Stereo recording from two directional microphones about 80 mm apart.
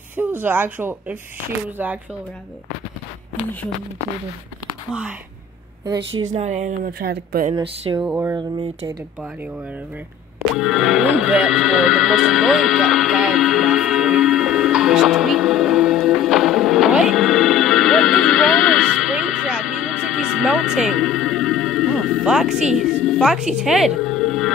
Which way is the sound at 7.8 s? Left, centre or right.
Right.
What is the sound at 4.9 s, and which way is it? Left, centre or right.
Speech, centre.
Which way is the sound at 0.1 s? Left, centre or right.
Right.